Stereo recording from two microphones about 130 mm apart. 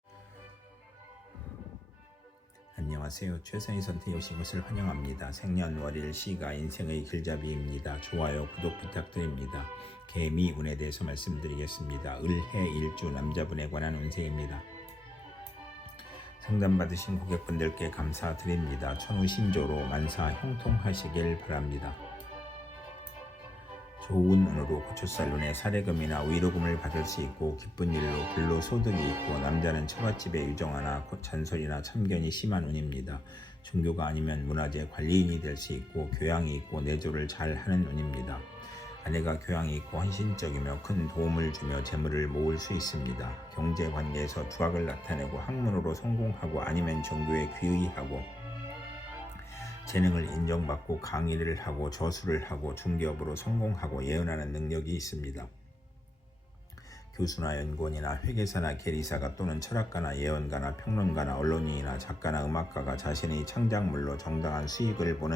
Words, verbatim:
안녕하세요. 최선의 선택에 오신 것을 환영합니다. 생년월일 시가 인생의 길잡이입니다. 좋아요, 구독 부탁드립니다. 개미 운에 대해서 말씀드리겠습니다. 을해일주 남자분에 관한 운세입니다. 상담받으신 고객분들께 감사드립니다. 천우신조로 만사 형통하시길 바랍니다. 좋은 운으로 고초살운에 사례금이나 위로금을 받을 수 있고 기쁜 일로 불로소득이 있고 남자는 처갓집에 유정하나 잔소리나 참견이 심한 운입니다. 종교가 아니면 문화재 관리인이 될 수 있고 교양이 있고 내조를 잘 하는 운입니다. 아내가 교양이 있고 헌신적이며 큰 도움을 주며 재물을 모을 수 있습니다. 경제관계에서 두각을 나타내고 학문으로 성공하고 아니면 종교에 귀의하고 재능을 인정받고 강의를 하고 저술을 하고 중개업으로 성공하고 예언하는 능력이 있습니다. 교수나 연구원이나 회계사나 계리사가 또는 철학가나 예언가나 평론가나 언론인이나 작가나 음악가가 자신의 창작물로 정당한 수익을 보는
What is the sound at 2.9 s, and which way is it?
Speech, 25° left (ahead or behind).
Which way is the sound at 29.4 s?
35° left (ahead or behind).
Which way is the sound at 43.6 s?
25° left (ahead or behind).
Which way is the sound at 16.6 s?
25° left (ahead or behind).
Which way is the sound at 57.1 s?
30° left (ahead or behind).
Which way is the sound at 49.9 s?
20° left (ahead or behind).